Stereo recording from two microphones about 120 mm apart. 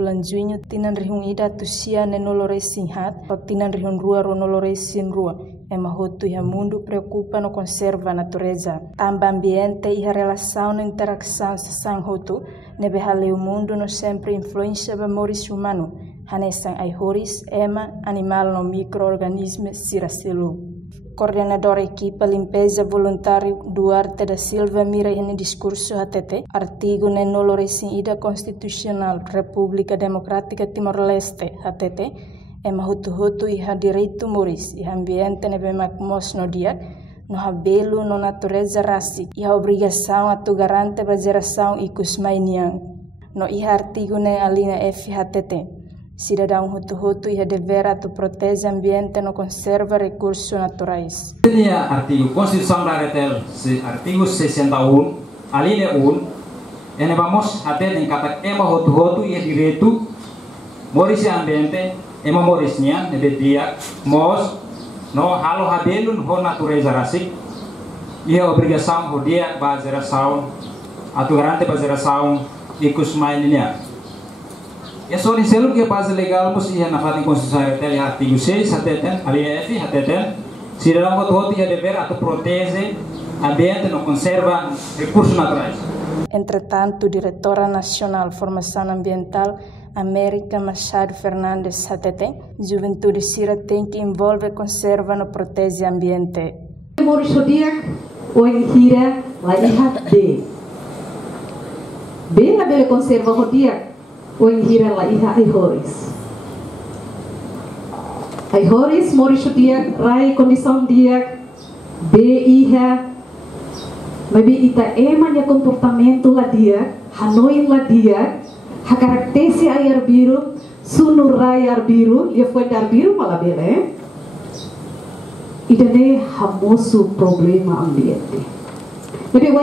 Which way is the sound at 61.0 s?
Centre (ahead or behind).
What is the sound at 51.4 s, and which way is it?
A man's voice, centre (ahead or behind).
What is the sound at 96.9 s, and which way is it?
A woman's voice, centre (ahead or behind).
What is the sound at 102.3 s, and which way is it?
Speech, centre (ahead or behind).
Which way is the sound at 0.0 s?
35° right (ahead or behind).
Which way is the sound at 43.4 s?
45° right (ahead or behind).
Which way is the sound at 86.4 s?
50° right (ahead or behind).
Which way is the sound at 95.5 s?
45° right (ahead or behind).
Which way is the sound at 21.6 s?
40° right (ahead or behind).